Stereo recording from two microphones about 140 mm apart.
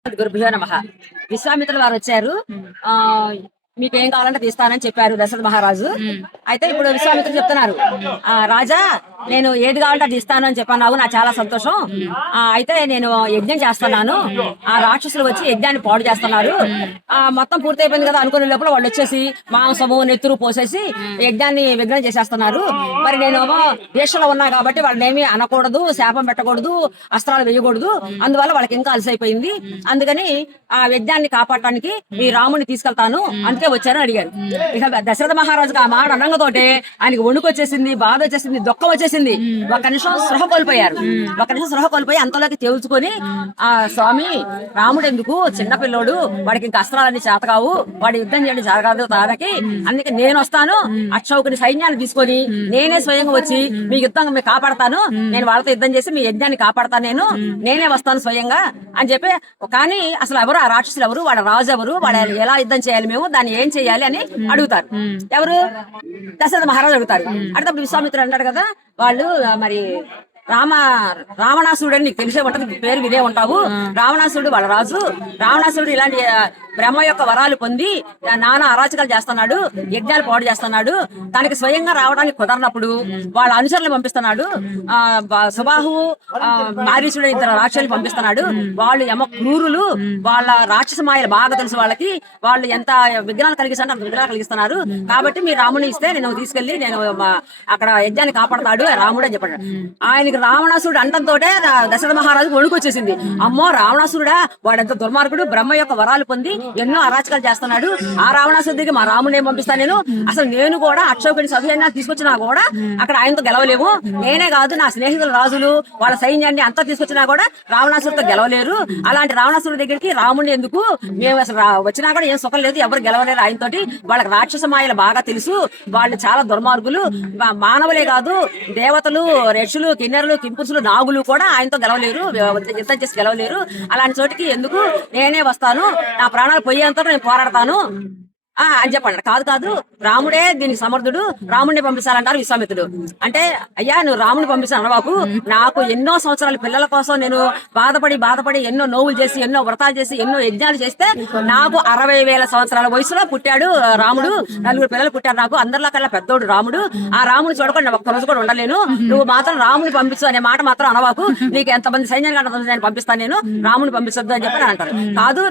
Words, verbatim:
గురుభ్యో నమః. విశ్వామిత్రుల వారు వచ్చారు, ఆ మీకు ఏం కావాలంటే తీస్తానని చెప్పారు దశరథ మహారాజు. అయితే ఇప్పుడు విశ్వామిత్రులు చెప్తున్నారు, ఆ రాజా నేను ఏది కావాలంటే అది ఇస్తాను అని చెప్పన్నావు, నాకు చాలా సంతోషం. ఆ అయితే నేను యజ్ఞం చేస్తున్నాను, ఆ రాక్షసులు వచ్చి యజ్ఞాన్ని పాడు చేస్తున్నారు. ఆ మొత్తం పూర్తి అయిపోయింది కదా అనుకునే లోపల వాళ్ళు వచ్చేసి మాంసము నెత్తురు పోసేసి యజ్ఞాన్ని విఘ్నం చేసేస్తున్నారు. మరి నేనేమో దేశంలో ఉన్నా కాబట్టి వాళ్ళని ఏమి అనకూడదు, శాపం పెట్టకూడదు, అస్త్రాలు వేయకూడదు. అందువల్ల వాళ్ళకి ఇంకా అలసైపోయింది. అందుకని ఆ యజ్ఞాన్ని కాపాడటానికి మీ రాముని తీసుకెళ్తాను, అందుకే వచ్చారని అడిగారు. ఇక దశరథ మహారాజుకి ఆ మాట అన్నంగతోటే ఆయనకి వణుకు వచ్చేసింది, బాధ వచ్చేసింది, దుఃఖం వచ్చేసింది. ఒక నిమిషం సృహ కోల్పోయారు. ఒక నిమిషం సృహ కోల్పోయి అంతలోకి తేల్చుకొని, ఆ స్వామి రాముడు ఎందుకు, చిన్న పిల్లోడు, వాడికి ఇంకా అస్త్రాలన్నీ చేత కావు, వాడి యుద్ధం చేయడం జరగదు తానకి, అందుకే నేను వస్తాను, అక్షౌకుని సైన్యాన్ని తీసుకొని నేనే స్వయంగా వచ్చి మీ యుద్ధం మీకు కాపాడతాను, నేను వాళ్ళతో యుద్ధం చేసి మీ యజ్ఞాన్ని కాపాడతాను, నేను నేనే వస్తాను స్వయంగా అని చెప్పి. కానీ అసలు ఎవరు ఆ రాక్షసులు ఎవరు, వాడు రాజు ఎవరు, వాడు ఎలా యుద్ధం చేయాలి, మేము దాన్ని ఏం చేయాలి అని అడుగుతారు. ఎవరు? దశరథ మహారాజు అడుగుతారు. అడిగినప్పుడు విశ్వామిత్రుడు అంటాడు కదా, వాళ్ళు మరి రామ రావణాసురుడు అని నీకు తెలిసే ఉంటది, పేరు వినే ఉంటావు. రావణాసురుడు వాళ్ళ రాజు. రావణాసురుడు ఇలాంటి బ్రహ్మ యొక్క వరాలు పొంది నానా అరాచకాలు చేస్తున్నాడు, యజ్ఞాలు పాడు చేస్తున్నాడు. తనకి స్వయంగా రావడానికి కుదరనప్పుడు వాళ్ళ అనుచరులు పంపిస్తున్నాడు. ఆ సుబాహు మారీచుడు ఇద్దరు రాక్షసులు పంపిస్తున్నాడు. వాళ్ళు యమ క్రూరులు, వాళ్ళ రాక్షస మాయలు బాగా తెలుసు వాళ్ళకి. వాళ్ళు ఎంత విఘ్నాలు కలిగిస్తారంటే అంత విఘ్నాలు కలిగిస్తున్నారు. కాబట్టి మీరు రాముని ఇస్తే నేను తీసుకెళ్లి నేను అక్కడ యజ్ఞాన్ని కాపాడతాడు రాముడు అని చెప్పాడు. ఆయనకి రావణాసురుడు అంటంతో దశరథ మహారాజు వణుకొచ్చేసింది. అమ్మో రావణాసురుడా, వాడంత దుర్మార్గుడు, బ్రహ్మ యొక్క వరాలు పొంది ఎన్నో అరాచకాలు చేస్తున్నాడు. ఆ రావణాసురుడికి మా రాముని ఏం పంపిస్తాను నేను, అసలు నేను కూడా అక్షౌకుడి సభ్యాన్ని తీసుకొచ్చినా కూడా అక్కడ ఆయనతో గెలవలేము. నేనే కాదు నా స్నేహితుల రాజులు వాళ్ళ సైన్యాన్ని అంతా తీసుకొచ్చినా కూడా రావణాసురుడితో గెలవలేరు. అలాంటి రావణాసురుడి దగ్గరికి రాముడిని ఎందుకు, మేము అసలు వచ్చినా కూడా ఏం సుఖం లేదు, ఎవరు గెలవలేరు ఆయనతోటి. వాళ్ళకి రాక్షస మాయలు బాగా తెలుసు, వాళ్ళు చాలా దుర్మార్గులు. మానవులే కాదు దేవతలు, ఋషులు, కిన్నెరలు, కింపురుషులు, నాగులు కూడా ఆయనతో గెలవలేరు, యుద్ధం చేసి గెలవలేరు. అలాంటి చోటికి ఎందుకు, నేనే వస్తాను, నా ప్రాణాలు పోయేంత నేను పోరాడతాను ఆ అని చెప్పండి. కాదు కాదు రాముడే దీనికి సమర్థుడు, రాముడిని పంపిస్తానంటారు విశ్వామిత్రుడు. అంటే అయ్యా నువ్వు రాముడిని పంపిస్తాను అనవాకు, నాకు ఎన్నో సంవత్సరాలు పిల్లల కోసం నేను బాధపడి బాధపడి ఎన్నో నోవులు చేసి ఎన్నో వ్రతాలు చేసి ఎన్నో యజ్ఞాలు చేస్తే నాకు అరవై వేల సంవత్సరాల వయసులో పుట్టాడు రాముడు, నలుగురు పిల్లలు పుట్టారు నాకు, అందరిలో కల్లా పెద్దోడు రాముడు. ఆ రాముని చూడకుండా ఒక్క రోజు కూడా ఉండలేను, నువ్వు మాత్రం రాముని పంపించు అనే మాట మాత్రం అనవాకు, నీకు ఎంతమంది సైన్యాలు నేను పంపిస్తాను, నేను రాముని పంపించొద్దు అని చెప్పి అంటారు. కాదు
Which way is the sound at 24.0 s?
25° left (ahead or behind).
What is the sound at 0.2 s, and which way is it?
A man's voice, 10° left (ahead or behind).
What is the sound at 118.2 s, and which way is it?
Speech, 15° left (ahead or behind).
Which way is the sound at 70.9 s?
15° left (ahead or behind).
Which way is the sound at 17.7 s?
25° left (ahead or behind).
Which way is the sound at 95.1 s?
15° left (ahead or behind).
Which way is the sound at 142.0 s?
15° left (ahead or behind).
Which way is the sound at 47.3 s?
10° left (ahead or behind).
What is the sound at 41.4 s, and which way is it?
A woman's voice, 20° left (ahead or behind).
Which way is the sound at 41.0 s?
5° left (ahead or behind).